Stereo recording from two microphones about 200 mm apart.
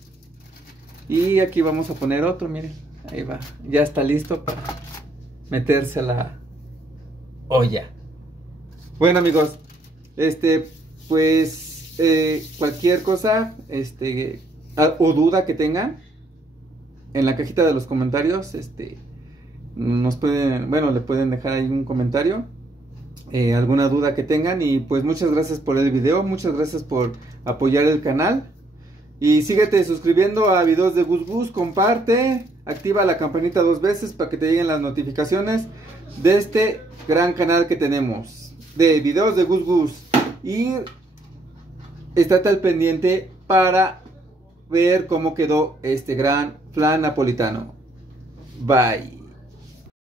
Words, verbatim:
Y aquí vamos a poner otro, miren, ahí va, ya está listo para meterse a la olla. Bueno amigos, este, pues, eh, cualquier cosa, este, o duda que tengan, en la cajita de los comentarios, este, nos pueden, bueno, le pueden dejar ahí un comentario, eh, alguna duda que tengan. Y pues muchas gracias por el video, muchas gracias por apoyar el canal. Y síguete suscribiendo a videos de Gus Gus, comparte, activa la campanita dos veces para que te lleguen las notificaciones de este gran canal que tenemos, de videos de Gus Gus. Y estate al pendiente para ver cómo quedó este gran flan napolitano. Bye.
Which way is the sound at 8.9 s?
10° right (ahead or behind).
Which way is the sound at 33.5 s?
15° right (ahead or behind).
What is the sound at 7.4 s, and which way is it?
Speech, 20° right (ahead or behind).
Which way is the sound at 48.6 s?
15° right (ahead or behind).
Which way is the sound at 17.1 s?
15° right (ahead or behind).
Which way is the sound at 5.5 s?
10° right (ahead or behind).